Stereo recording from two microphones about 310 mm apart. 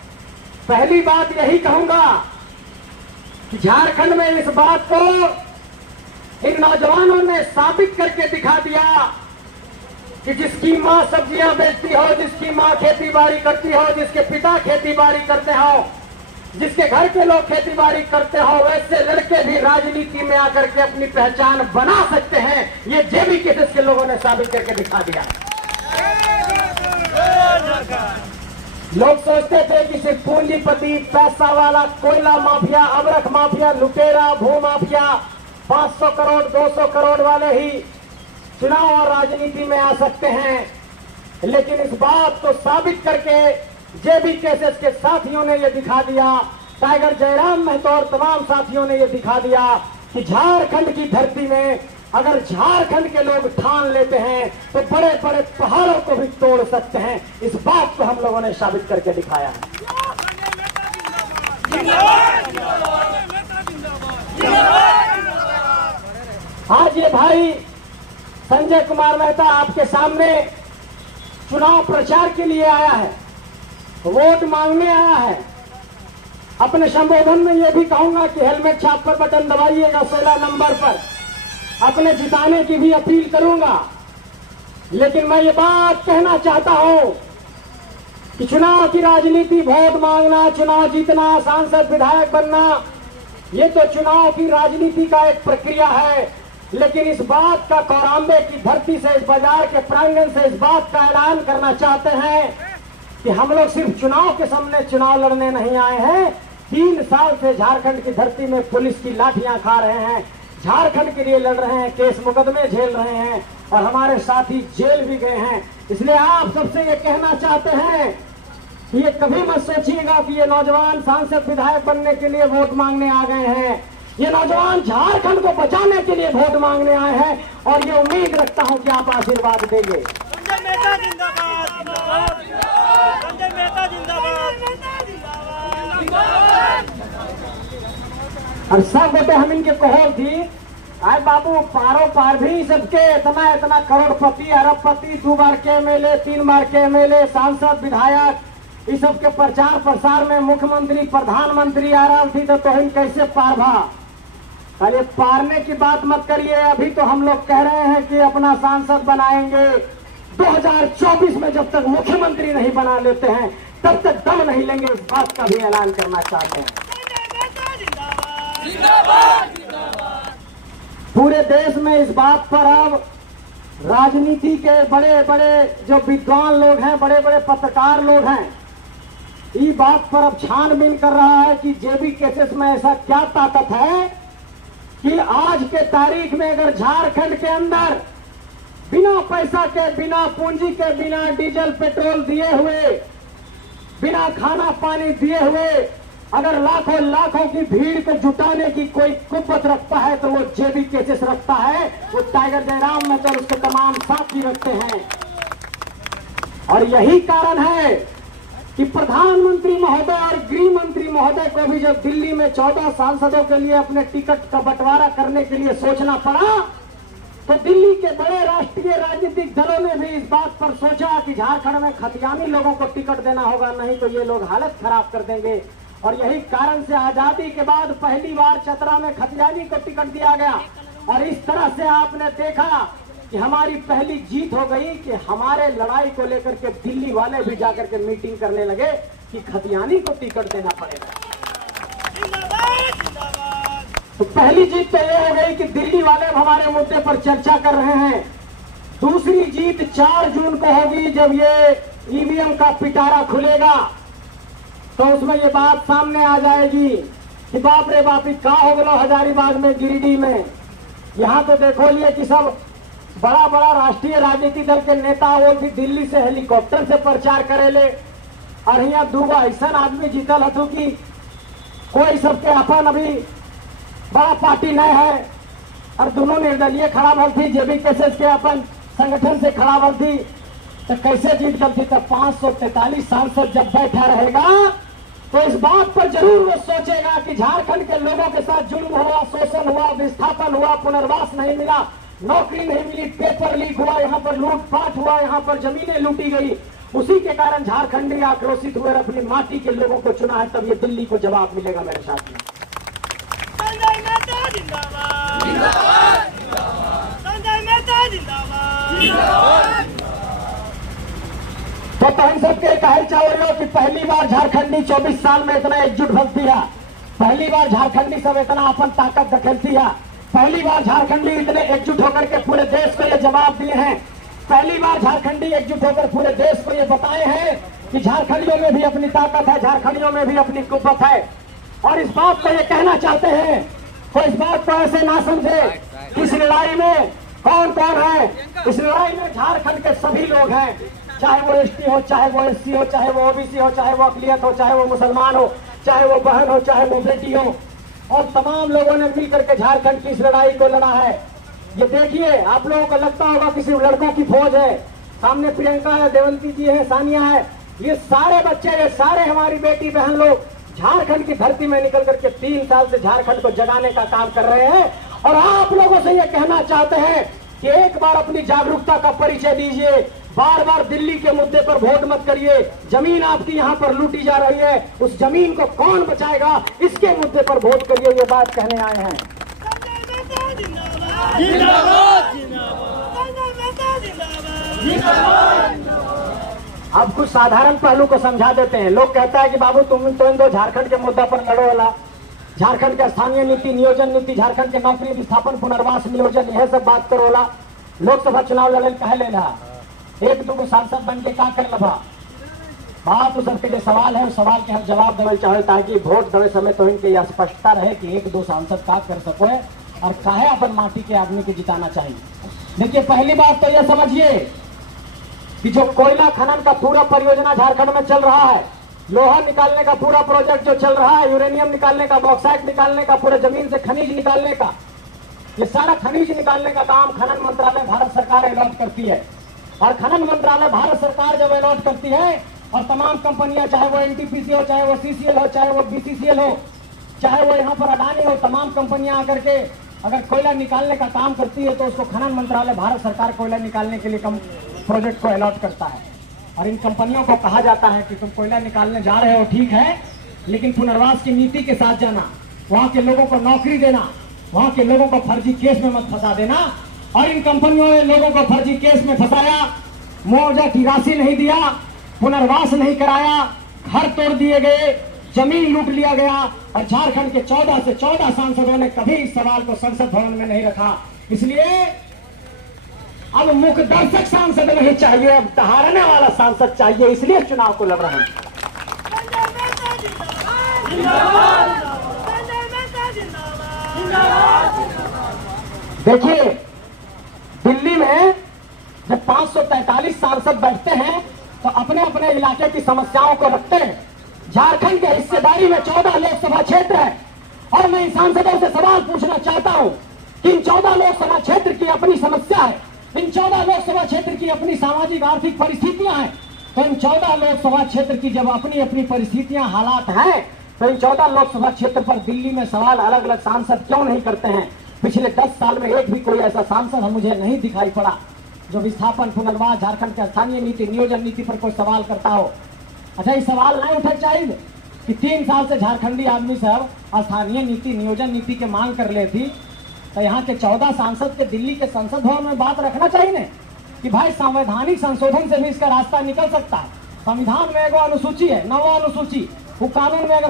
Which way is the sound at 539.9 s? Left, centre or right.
Centre.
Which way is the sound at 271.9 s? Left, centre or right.
Centre.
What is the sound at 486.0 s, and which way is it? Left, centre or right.
Speech, centre.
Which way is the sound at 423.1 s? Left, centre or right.
Centre.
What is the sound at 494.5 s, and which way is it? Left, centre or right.
A man's voice, centre.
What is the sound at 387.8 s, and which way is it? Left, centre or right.
Speech, centre.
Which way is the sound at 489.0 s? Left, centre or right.
Centre.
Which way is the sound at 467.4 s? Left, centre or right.
Centre.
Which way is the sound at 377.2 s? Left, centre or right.
Centre.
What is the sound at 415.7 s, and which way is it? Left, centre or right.
Speech, centre.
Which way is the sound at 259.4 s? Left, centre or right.
Centre.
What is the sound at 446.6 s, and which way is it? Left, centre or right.
A man's voice, left.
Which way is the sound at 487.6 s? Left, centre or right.
Centre.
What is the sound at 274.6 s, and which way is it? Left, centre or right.
Speech, centre.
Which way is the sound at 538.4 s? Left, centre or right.
Centre.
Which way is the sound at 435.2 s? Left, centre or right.
Centre.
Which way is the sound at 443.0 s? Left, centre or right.
Centre.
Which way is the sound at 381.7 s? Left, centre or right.
Centre.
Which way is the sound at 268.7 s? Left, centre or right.
Centre.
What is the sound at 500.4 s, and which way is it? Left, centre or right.
A man's voice, centre.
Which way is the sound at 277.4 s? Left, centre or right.
Centre.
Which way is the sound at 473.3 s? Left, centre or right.
Left.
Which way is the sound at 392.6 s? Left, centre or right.
Centre.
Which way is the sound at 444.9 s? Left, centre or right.
Centre.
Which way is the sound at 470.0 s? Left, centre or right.
Left.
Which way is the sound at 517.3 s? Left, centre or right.
Centre.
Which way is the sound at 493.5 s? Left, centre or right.
Centre.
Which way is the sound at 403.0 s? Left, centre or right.
Centre.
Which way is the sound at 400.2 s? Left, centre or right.
Centre.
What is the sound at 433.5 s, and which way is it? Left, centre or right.
Speech, centre.